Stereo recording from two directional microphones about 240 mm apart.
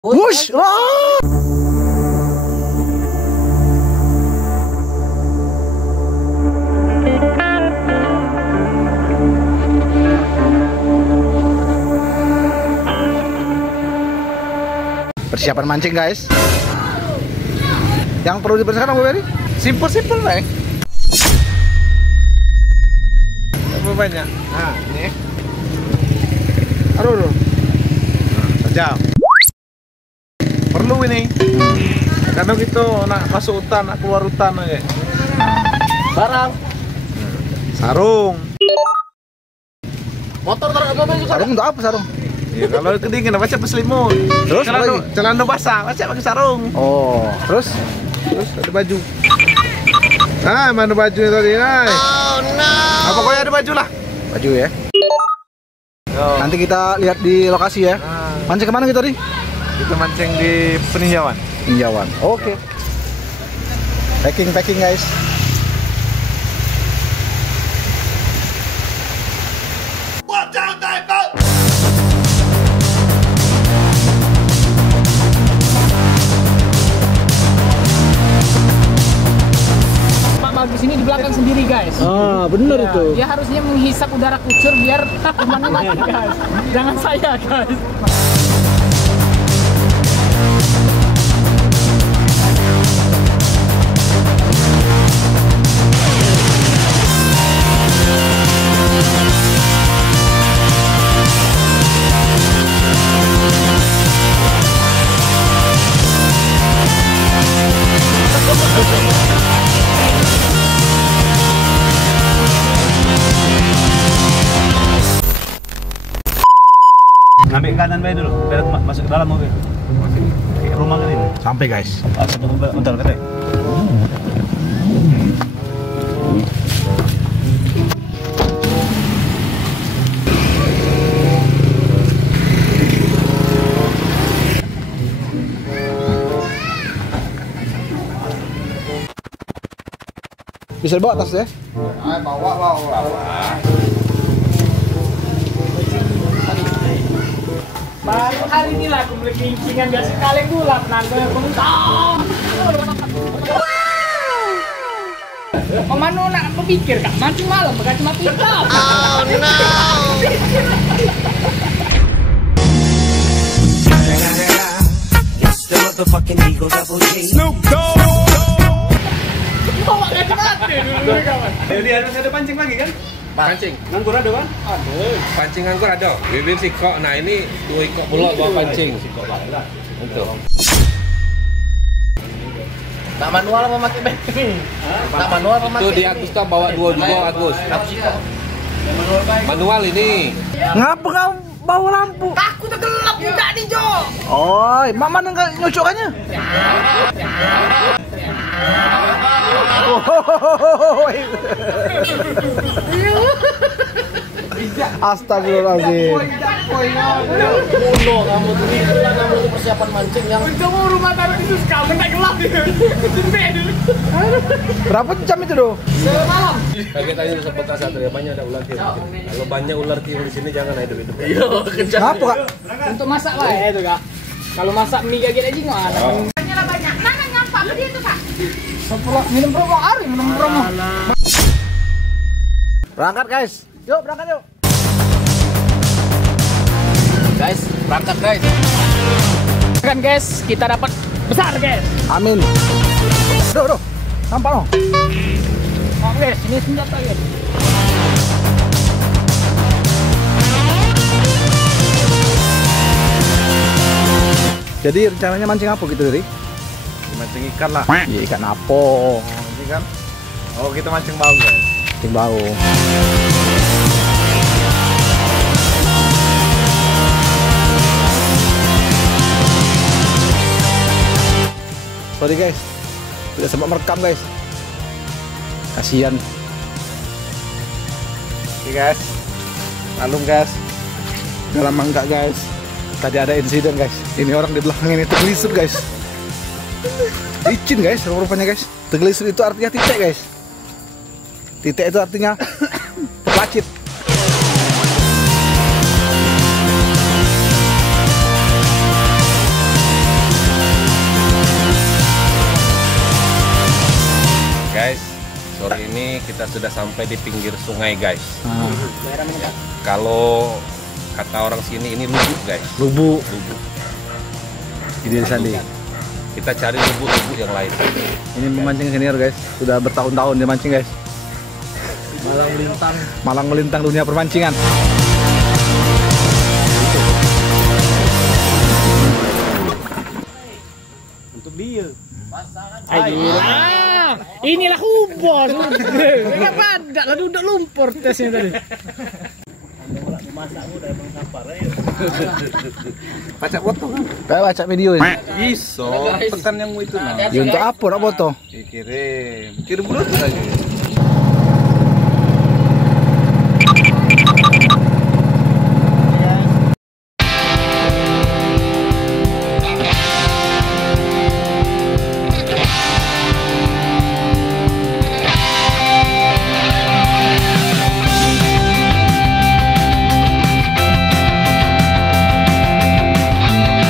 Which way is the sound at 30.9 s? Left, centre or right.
Centre.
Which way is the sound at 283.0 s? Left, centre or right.
Centre.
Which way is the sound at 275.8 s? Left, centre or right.
Centre.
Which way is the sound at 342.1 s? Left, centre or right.
Right.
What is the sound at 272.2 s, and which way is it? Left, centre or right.
Speech, left.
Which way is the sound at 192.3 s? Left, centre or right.
Centre.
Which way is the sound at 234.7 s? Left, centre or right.
Centre.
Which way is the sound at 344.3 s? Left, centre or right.
Centre.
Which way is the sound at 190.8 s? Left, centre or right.
Centre.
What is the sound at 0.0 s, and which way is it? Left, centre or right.
Speech, centre.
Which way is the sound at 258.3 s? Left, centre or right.
Centre.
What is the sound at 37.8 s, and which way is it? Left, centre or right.
Music, centre.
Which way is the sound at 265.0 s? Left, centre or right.
Centre.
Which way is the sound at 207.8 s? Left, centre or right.
Centre.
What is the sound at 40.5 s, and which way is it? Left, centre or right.
Speech, centre.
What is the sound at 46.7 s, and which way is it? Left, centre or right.
Boat, centre.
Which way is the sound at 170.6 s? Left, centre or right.
Right.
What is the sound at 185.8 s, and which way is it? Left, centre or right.
Speech, centre.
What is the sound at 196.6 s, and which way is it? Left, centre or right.
Snicker, right.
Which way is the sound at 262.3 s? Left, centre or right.
Centre.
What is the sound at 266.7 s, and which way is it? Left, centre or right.
Music, centre.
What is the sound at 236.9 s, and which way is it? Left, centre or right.
Music, centre.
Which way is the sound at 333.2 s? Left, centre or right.
Right.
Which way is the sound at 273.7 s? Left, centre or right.
Left.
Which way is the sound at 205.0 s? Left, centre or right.
Centre.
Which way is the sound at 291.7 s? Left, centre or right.
Centre.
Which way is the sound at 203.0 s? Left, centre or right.
Right.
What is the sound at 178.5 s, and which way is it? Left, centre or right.
Speech, centre.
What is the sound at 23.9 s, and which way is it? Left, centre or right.
Speech, centre.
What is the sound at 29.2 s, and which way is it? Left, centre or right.
Plop, centre.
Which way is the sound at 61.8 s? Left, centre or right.
Centre.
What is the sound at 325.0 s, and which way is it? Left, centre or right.
Music, centre.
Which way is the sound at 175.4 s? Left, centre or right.
Right.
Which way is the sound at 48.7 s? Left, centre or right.
Centre.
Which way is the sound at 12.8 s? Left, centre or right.
Centre.